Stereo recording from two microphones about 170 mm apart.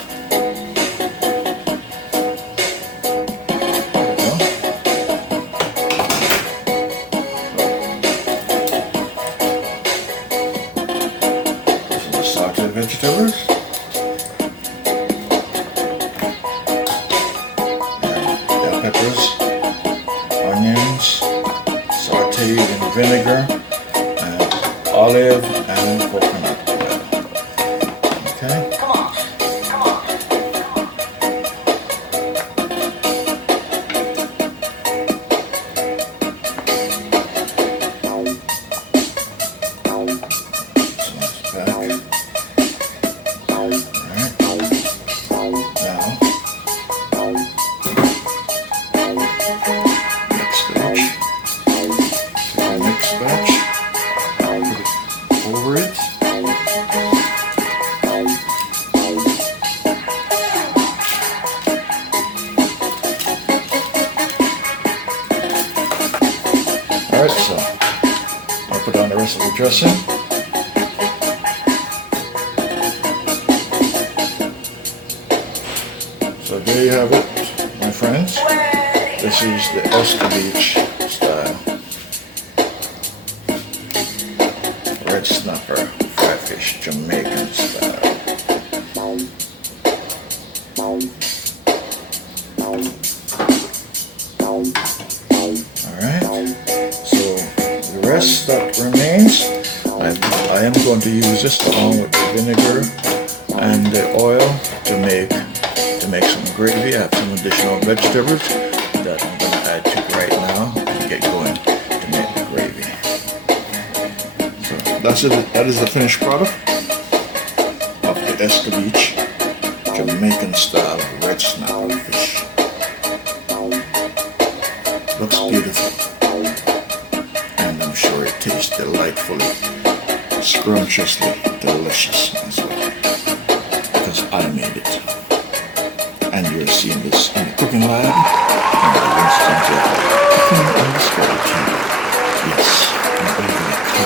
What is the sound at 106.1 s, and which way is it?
Speech, 65° right (ahead or behind).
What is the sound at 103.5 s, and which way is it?
Speech, 60° right (ahead or behind).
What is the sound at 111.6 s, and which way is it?
Music, 50° right (ahead or behind).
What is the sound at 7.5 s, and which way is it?
Music, 40° right (ahead or behind).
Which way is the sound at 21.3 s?
35° right (ahead or behind).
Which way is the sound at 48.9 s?
50° right (ahead or behind).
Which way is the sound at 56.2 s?
50° right (ahead or behind).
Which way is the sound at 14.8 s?
35° right (ahead or behind).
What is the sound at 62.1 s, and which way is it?
Music, 50° right (ahead or behind).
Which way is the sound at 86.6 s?
60° right (ahead or behind).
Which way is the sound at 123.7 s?
50° right (ahead or behind).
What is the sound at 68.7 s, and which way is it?
Music, 50° right (ahead or behind).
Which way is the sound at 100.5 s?
60° right (ahead or behind).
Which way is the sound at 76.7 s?
50° right (ahead or behind).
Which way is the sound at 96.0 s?
55° right (ahead or behind).